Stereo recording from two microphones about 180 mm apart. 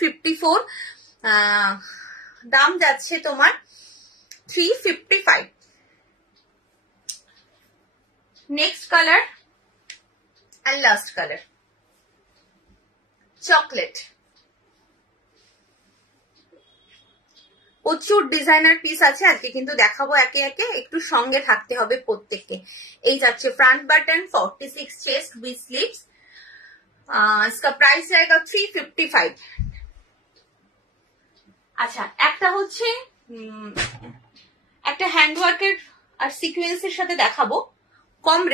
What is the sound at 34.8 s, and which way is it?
A woman's voice, centre (ahead or behind).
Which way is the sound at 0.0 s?
20° left (ahead or behind).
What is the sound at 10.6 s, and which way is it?
A woman's voice, 15° left (ahead or behind).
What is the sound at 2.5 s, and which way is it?
A woman's voice, 15° left (ahead or behind).